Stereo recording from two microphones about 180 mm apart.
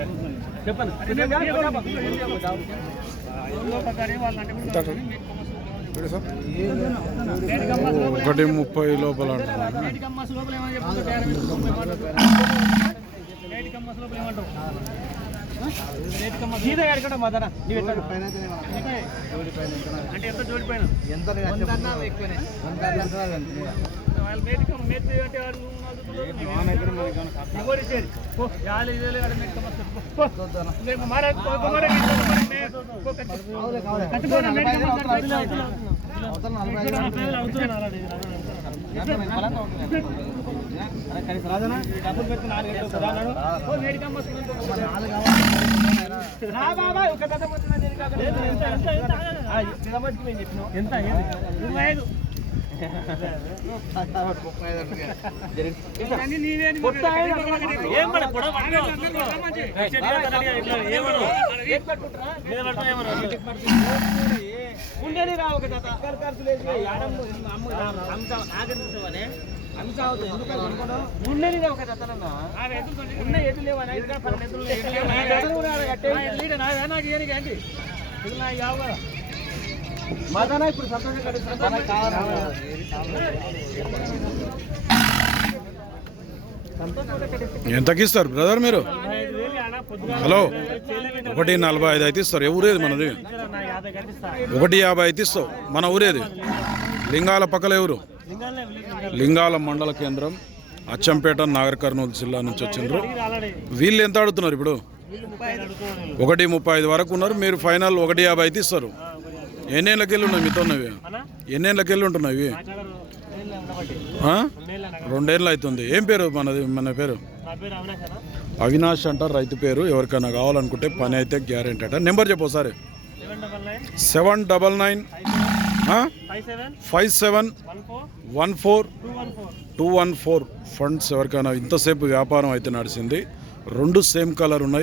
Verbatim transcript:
ఒకటి ముప్పై లోపల డబ్బులు పెట్టి ఎంత ఇరవై ఐదు ఉండేది రా ఒక జత ఖర్చు లేదు ఆగరిస్తావనే అంత అవుతుంది ఎందుకంటే ఉండేది రా ఒక జతనన్నా ఉన్న ఎదురు లేవా ఏంటి మాదానా ఇప్పుడు సంతోషం కట్టిస్తాను ఎంతకి ఇస్తారు బ్రదర్ మీరు? హలో, ఒకటి నలభై ఐదు అయితే ఇస్తారు. ఏ ఊరేది మనది? ఒకటి యాభై అయితే ఇస్తావు. మన ఊరేది? లింగాల పక్కల ఎవరు? లింగాల మండల కేంద్రం అచ్చంపేట నాగర్ కర్నూలు జిల్లా నుంచి వచ్చిండ్రు. వీళ్ళు ఎంత అడుగుతున్నారు ఇప్పుడు? ఒకటి ముప్పై ఐదు వరకు ఉన్నారు. మీరు ఫైనల్ ఒకటి యాభై అయితే ఇస్తారు. ఎన్నేళ్ళకి వెళ్ళి ఉన్నాయి మీతో? ఎన్నేళ్ళకి వెళ్ళి ఉంటున్నాయి? రెండేళ్ళు అవుతుంది. ఏం పేరు మనది? మన పేరు అవినాష్ అంటారు, రైతు పేరు. ఎవరికైనా కావాలనుకుంటే పని అయితే గ్యారెంటీ అట. నెంబర్ చెప్పు ఒకసారి. Seven double nine five seven one four two one four funds. ఎవరికైనా ఇంతసేపు వ్యాపారం అయితే నడిచింది. రెండు సేమ్ కలర్ ఉన్నాయి.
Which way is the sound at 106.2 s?
Centre (ahead or behind).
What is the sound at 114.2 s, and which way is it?
Speech, 5° right (ahead or behind).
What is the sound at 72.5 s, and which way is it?
Speech, 60° left (ahead or behind).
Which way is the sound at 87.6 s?
Centre (ahead or behind).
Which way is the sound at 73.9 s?
60° left (ahead or behind).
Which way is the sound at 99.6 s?
20° left (ahead or behind).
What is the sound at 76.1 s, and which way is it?
Speech, 25° left (ahead or behind).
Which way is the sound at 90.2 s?
Centre (ahead or behind).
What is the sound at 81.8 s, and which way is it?
Speech, 65° left (ahead or behind).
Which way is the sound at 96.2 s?
20° left (ahead or behind).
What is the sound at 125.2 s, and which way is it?
Roar, 30° left (ahead or behind).